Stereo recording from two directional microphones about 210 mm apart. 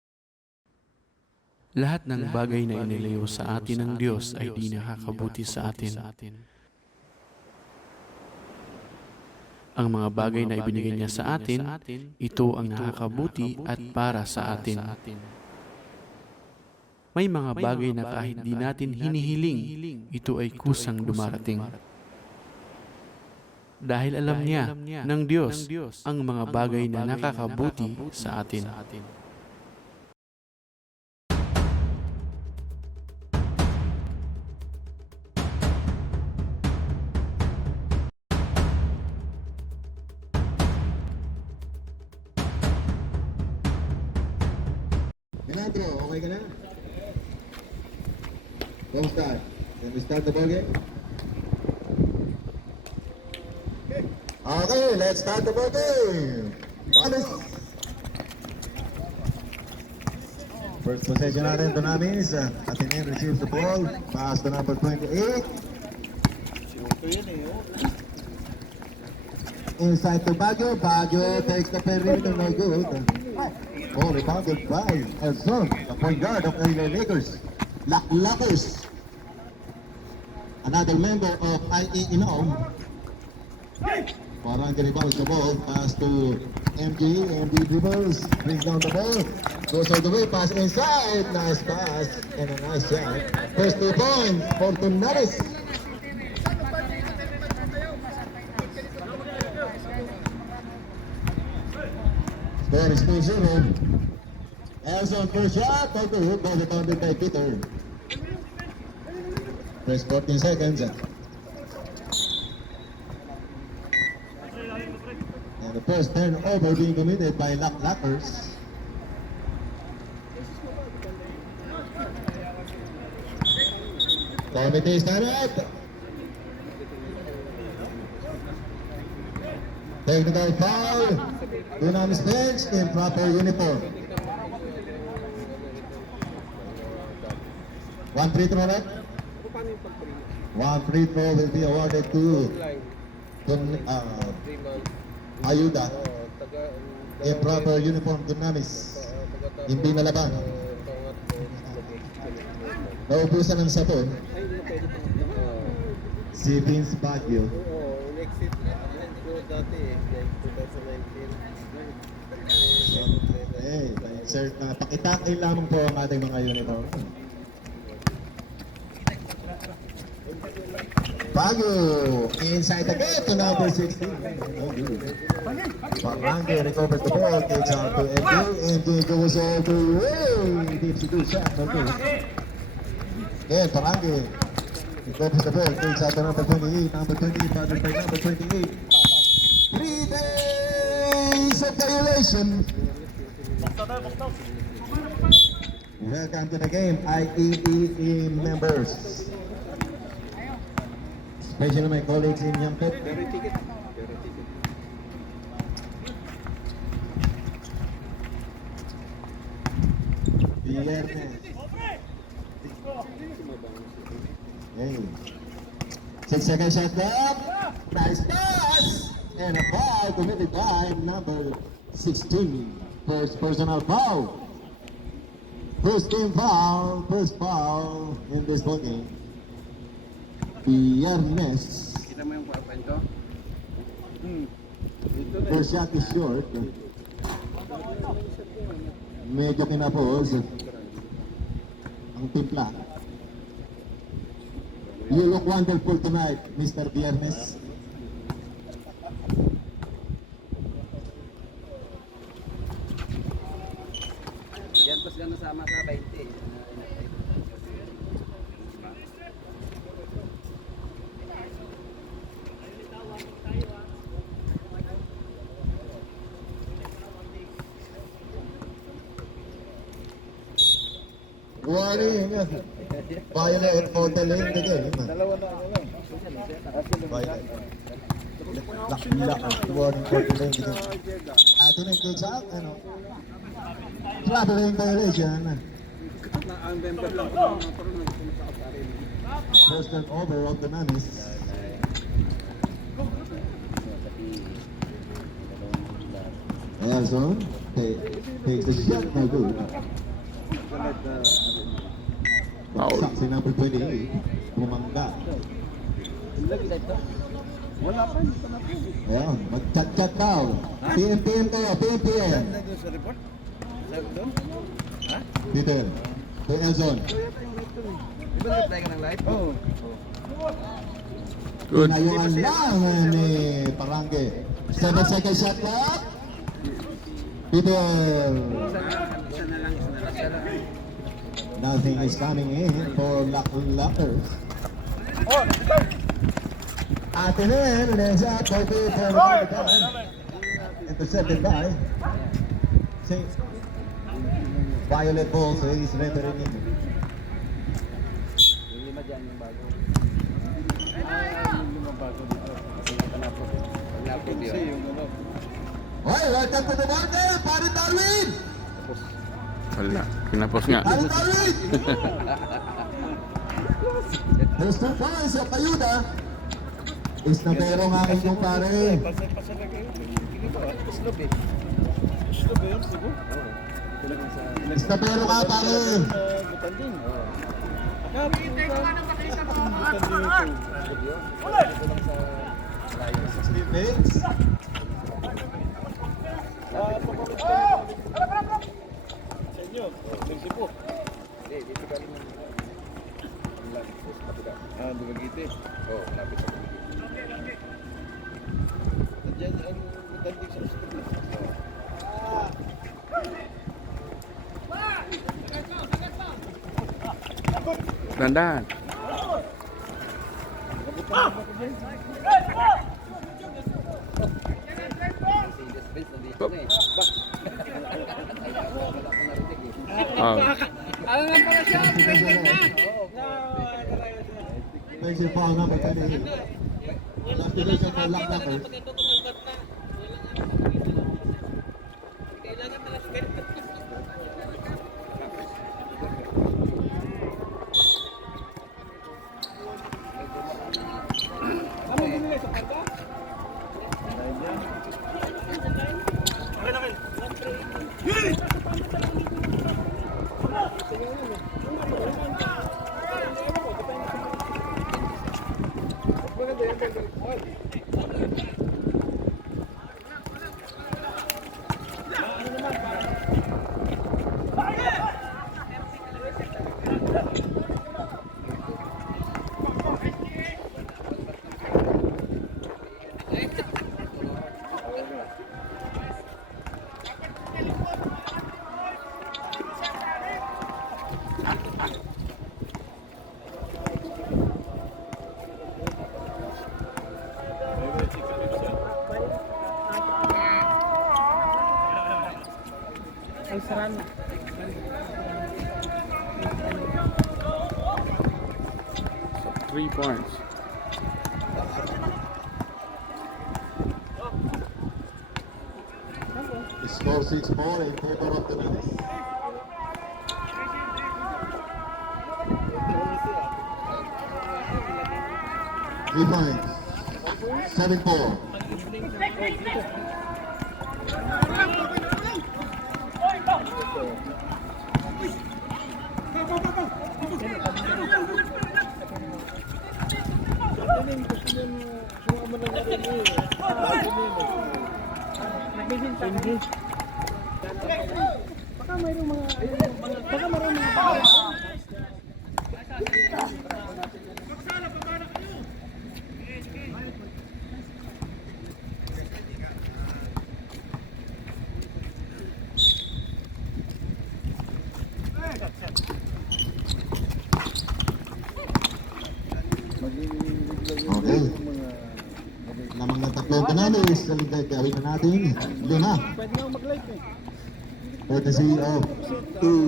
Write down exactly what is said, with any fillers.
Lahat ng bagay na inilayo sa atin ng Diyos ay di nakakabuti sa atin. Ang mga bagay na ibinigay niya sa atin, ito ang nakakabuti at para sa atin. May mga bagay na kahit di natin hinihiling, ito ay kusang dumarating. Dahil alam niya ng Diyos ang mga bagay na nakakabuti sa atin. Yan bro, okay ka na? Go start. Can we start the ball game? Okay, let's start the ball game. First possession natin, Dunamis. Ateneo receives the ball. Pass to number twenty-eight. Inside to Baguio. Baguio takes the perimeter, no good. Oh, rebounded by Elson, the point guard of L A Lakers. Lakers. Another member of I E Inom. Parang rebounds the ball. Pass to M G. M G dribbles. Brings down the ball. Goes all the way. Pass inside. Nice pass. And a nice shot. First two points for Tunaris. Score is two zero. Elson first shot. Over hook. Ball rebounded by Peter. There's fourteen seconds. And the first turnover being committed by Lack Lakers. Committee started. Technical foul. Dunamis bench in proper uniform. One free throw left. One free throw will be awarded to uh, Ayuda. In proper uniform, Dunamis. Hindi nalaban. Naubusan ng sapon. Si Vince Baguio. Okay, insert na. Pakitakay lamang po ang ating mga uniform. Baguio inside the gate to number sixteen. Barangay recovers the ball, takes out to M J. M J goes all the way. Deep to shot. Then Barangay recovers the ball, takes out to number twenty-eight. Number twenty-eight, bothered by number twenty-eight. Three days of violation. Welcome to the game, I E E E members. Especially my colleagues in Yampet. Viernes. Hey. Six seconds shot clock. Nice pass. And a foul committed by number sixteen. First personal foul. First game foul. First foul in this ball game. Viernes. Kita mo yung kwento? Hmm. First shot is short. Medyo kinapos ang timpla. You look wonderful tonight, Mister Viernes. Yan pas ka nasama sa twenty. Warning, violate for delaying the game. Violate. Warning for delaying the game. Ato na yung cage out, ano? Traveling violation. First and over of the Namis. As on, take the shot, no good. Saksi number twenty-eight, Bumangga. Wala pa, hindi pa na po. Ayan, mag-chat-chat daw. P M P M kayo, P M P M. Saan na doon sa report? Saan doon? Ha? Dito. Kay Elson. Di ba nag-apply ka ng light? Oo. Good. Pinayuan lang ni Parangge. Seven second shot clock. Peter. Isa na lang, isa na lang. Isa na lang. Nothing is coming in for Lockers. Oh, Atenel, there's a forty for intercepted by Saint Violet Balls, is veteran in. Yung lima dyan yung bago. Yung lima bago dito. Lapot yun. Hoy, welcome to the market, Pare Darwin! Wala, kinapos nga. Pare Darwin! There's two points sa Payuda. Is na pero nga inyong pare. Pasal-pasal na kayo. Slope eh. Slope yun, siguro. Is na pero nga pare. Butanding. Nakapitay ko nga nang makita mo mga kapatid. Wala! Steve Bates. Ah, papalit ka nito. Harap, harap, harap! Sa inyo, sexy po. Eh, dito ka rin. Ah, Dumaguete. Oo, lapit sa Dumaguete. Nandiyan ang matanding sa hospital. Ah! Dandan. Alam lang pala siya, president na. There's your foul number twenty-eight. Substitution for Lockers. Sarana. Three points. The score six four in favor of the Nuggets. Three points. Seven four. Baka mayroong mga baka mayroong mga okay. Lamang ng tatlong panalis sa ligay kaya rin na natin lima. Pwede nga mag-like eh. Courtesy of two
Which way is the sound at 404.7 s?
15° right (ahead or behind).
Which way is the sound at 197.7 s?
25° left (ahead or behind).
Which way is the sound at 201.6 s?
25° right (ahead or behind).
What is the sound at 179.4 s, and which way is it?
Speech, 20° left (ahead or behind).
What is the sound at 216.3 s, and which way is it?
A man's voice, 30° right (ahead or behind).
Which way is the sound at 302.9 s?
30° right (ahead or behind).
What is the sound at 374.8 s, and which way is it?
Speech, 10° left (ahead or behind).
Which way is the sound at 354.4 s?
50° left (ahead or behind).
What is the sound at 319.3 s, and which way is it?
Speech, 50° left (ahead or behind).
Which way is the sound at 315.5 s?
25° right (ahead or behind).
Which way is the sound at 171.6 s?
20° left (ahead or behind).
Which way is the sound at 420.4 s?
50° left (ahead or behind).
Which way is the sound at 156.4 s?
35° right (ahead or behind).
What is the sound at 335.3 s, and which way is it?
Speech, 25° right (ahead or behind).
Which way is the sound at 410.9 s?
20° left (ahead or behind).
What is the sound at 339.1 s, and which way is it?
Speech, 15° left (ahead or behind).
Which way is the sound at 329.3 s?
50° left (ahead or behind).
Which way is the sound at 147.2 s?
30° right (ahead or behind).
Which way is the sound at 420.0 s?
45° left (ahead or behind).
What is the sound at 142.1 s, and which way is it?
Speech, 55° right (ahead or behind).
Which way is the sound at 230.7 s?
25° right (ahead or behind).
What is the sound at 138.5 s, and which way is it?
Mantra, 35° right (ahead or behind).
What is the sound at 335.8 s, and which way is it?
Speech, 5° right (ahead or behind).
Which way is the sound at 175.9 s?
20° left (ahead or behind).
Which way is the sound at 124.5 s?
35° right (ahead or behind).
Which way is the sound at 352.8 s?
5° right (ahead or behind).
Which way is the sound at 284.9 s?
20° left (ahead or behind).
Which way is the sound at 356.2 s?
25° right (ahead or behind).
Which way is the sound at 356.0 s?
25° right (ahead or behind).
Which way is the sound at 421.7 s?
20° right (ahead or behind).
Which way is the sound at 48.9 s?
50° right (ahead or behind).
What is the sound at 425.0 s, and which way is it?
A man's voice, 30° right (ahead or behind).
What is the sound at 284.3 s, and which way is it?
Speech, 25° left (ahead or behind).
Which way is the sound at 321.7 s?
25° right (ahead or behind).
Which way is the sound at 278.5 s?
25° left (ahead or behind).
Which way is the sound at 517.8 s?
25° right (ahead or behind).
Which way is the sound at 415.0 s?
40° right (ahead or behind).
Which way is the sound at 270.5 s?
15° left (ahead or behind).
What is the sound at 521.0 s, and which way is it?
Chop, 20° right (ahead or behind).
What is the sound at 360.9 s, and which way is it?
Speech, 30° right (ahead or behind).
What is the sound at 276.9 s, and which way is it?
Speech, centre (ahead or behind).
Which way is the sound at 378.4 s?
50° right (ahead or behind).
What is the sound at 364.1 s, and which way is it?
Speech, 25° right (ahead or behind).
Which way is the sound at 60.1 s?
Centre (ahead or behind).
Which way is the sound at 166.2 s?
30° right (ahead or behind).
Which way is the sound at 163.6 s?
40° right (ahead or behind).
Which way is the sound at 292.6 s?
10° left (ahead or behind).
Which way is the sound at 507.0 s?
25° right (ahead or behind).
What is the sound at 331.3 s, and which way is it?
Music, 25° right (ahead or behind).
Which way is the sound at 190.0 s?
30° left (ahead or behind).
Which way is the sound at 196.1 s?
35° left (ahead or behind).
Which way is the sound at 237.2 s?
20° right (ahead or behind).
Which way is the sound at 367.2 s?
25° right (ahead or behind).